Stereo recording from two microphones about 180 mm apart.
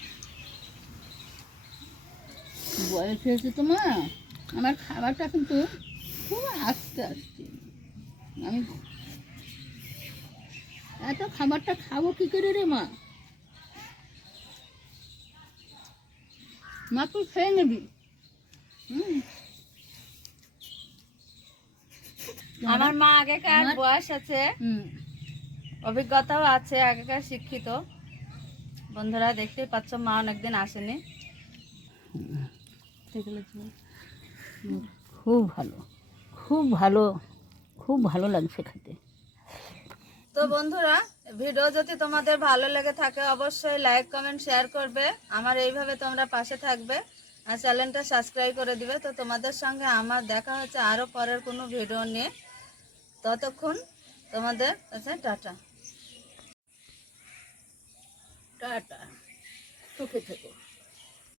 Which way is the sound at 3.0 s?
5° right (ahead or behind).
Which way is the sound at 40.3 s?
15° right (ahead or behind).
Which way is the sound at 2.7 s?
25° right (ahead or behind).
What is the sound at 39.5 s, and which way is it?
Walk, centre (ahead or behind).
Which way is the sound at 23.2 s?
25° right (ahead or behind).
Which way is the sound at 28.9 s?
20° right (ahead or behind).